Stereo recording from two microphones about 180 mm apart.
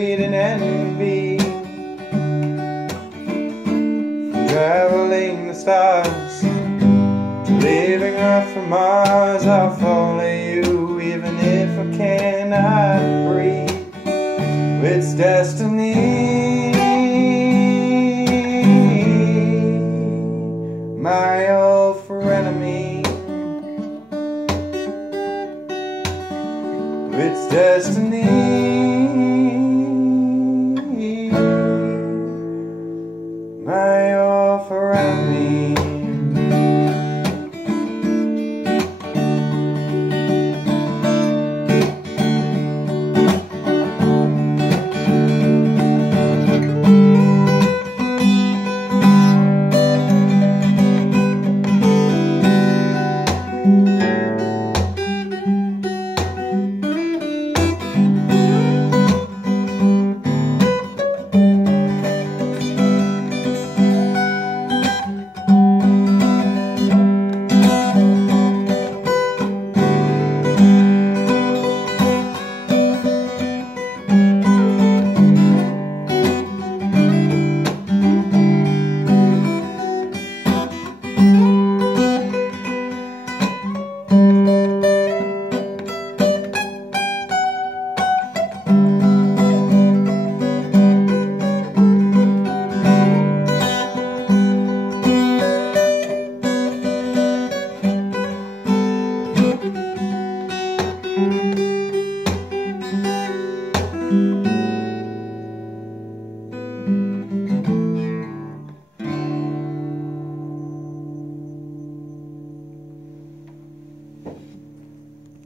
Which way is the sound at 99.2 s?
Centre (ahead or behind).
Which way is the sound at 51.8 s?
5° left (ahead or behind).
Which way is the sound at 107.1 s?
5° right (ahead or behind).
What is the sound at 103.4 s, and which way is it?
Music, 5° right (ahead or behind).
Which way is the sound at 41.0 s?
Centre (ahead or behind).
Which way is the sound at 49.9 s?
5° left (ahead or behind).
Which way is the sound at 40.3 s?
30° left (ahead or behind).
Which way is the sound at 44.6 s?
Centre (ahead or behind).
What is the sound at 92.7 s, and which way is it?
Music, 15° left (ahead or behind).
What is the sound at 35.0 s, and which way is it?
Music, 5° left (ahead or behind).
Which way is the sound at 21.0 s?
5° left (ahead or behind).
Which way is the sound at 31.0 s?
5° left (ahead or behind).